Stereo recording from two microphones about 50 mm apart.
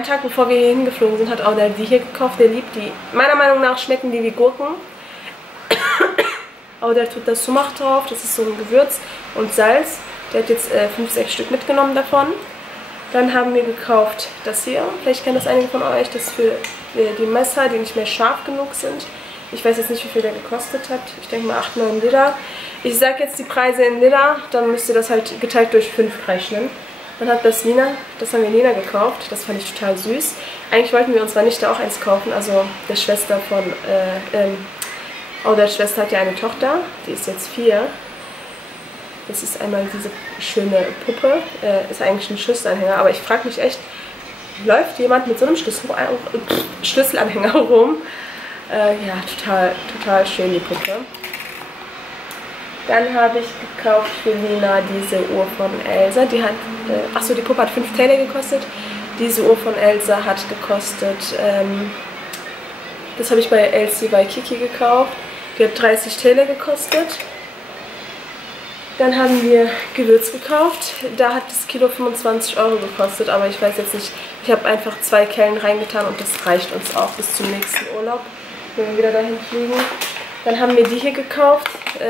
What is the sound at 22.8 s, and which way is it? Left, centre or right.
A woman's voice, centre.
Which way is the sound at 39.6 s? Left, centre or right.
Centre.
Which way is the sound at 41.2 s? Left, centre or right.
Centre.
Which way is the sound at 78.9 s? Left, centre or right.
Centre.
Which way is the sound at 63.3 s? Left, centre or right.
Centre.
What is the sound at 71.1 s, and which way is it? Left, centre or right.
Speech, centre.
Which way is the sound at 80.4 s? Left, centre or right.
Centre.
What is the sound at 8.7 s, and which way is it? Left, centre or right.
Speech, centre.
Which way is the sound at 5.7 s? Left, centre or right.
Centre.